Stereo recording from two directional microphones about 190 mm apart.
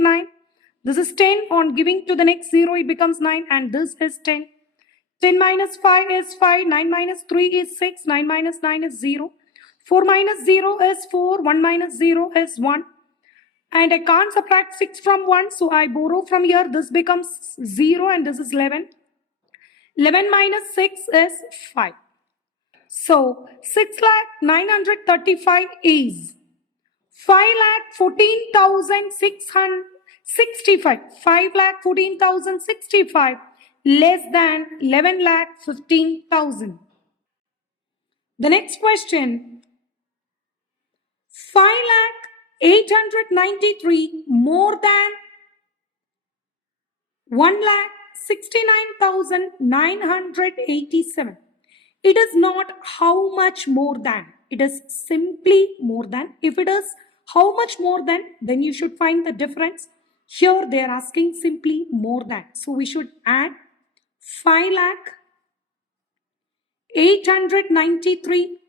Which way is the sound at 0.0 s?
20° left (ahead or behind).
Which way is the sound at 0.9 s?
20° left (ahead or behind).